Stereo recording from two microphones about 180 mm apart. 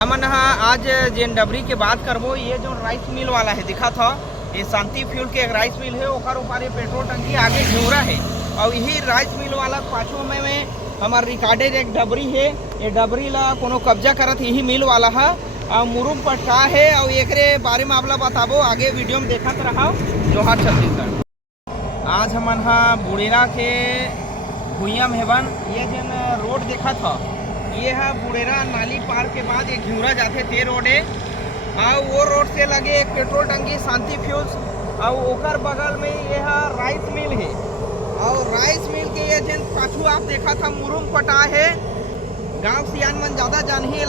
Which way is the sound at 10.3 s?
30° right (ahead or behind).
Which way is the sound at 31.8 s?
70° left (ahead or behind).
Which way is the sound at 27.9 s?
40° left (ahead or behind).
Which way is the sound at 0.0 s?
Centre (ahead or behind).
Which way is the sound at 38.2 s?
45° right (ahead or behind).